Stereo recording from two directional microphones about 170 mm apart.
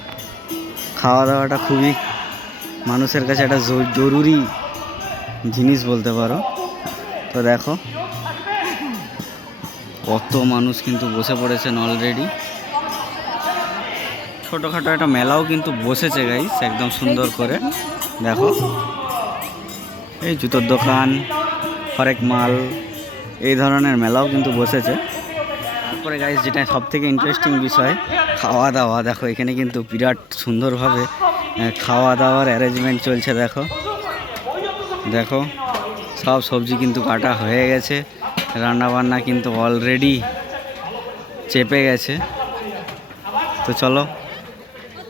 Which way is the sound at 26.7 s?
15° right (ahead or behind).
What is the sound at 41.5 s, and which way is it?
Speech, 5° right (ahead or behind).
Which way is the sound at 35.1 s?
5° left (ahead or behind).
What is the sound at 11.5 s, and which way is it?
Speech, centre (ahead or behind).